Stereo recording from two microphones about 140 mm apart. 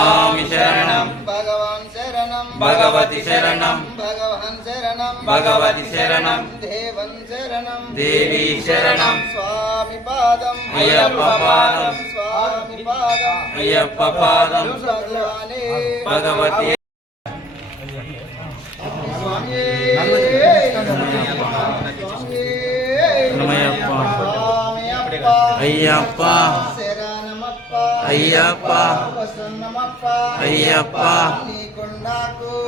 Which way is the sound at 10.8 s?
15° left (ahead or behind).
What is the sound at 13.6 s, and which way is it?
Chant, 15° left (ahead or behind).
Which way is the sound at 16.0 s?
15° left (ahead or behind).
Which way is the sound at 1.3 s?
Centre (ahead or behind).